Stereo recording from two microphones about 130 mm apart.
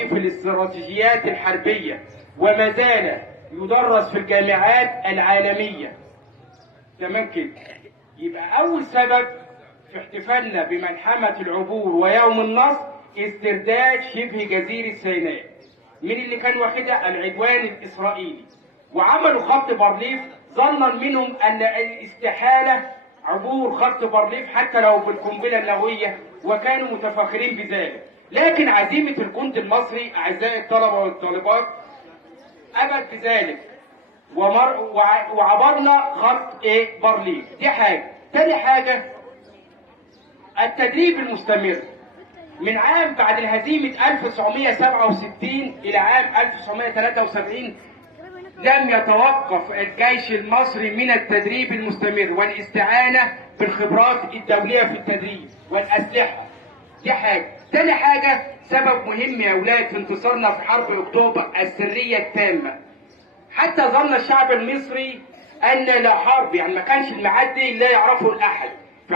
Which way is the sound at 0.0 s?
60° right (ahead or behind).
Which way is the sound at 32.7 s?
60° right (ahead or behind).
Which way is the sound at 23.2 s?
60° right (ahead or behind).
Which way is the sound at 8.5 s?
55° right (ahead or behind).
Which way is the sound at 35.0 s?
60° right (ahead or behind).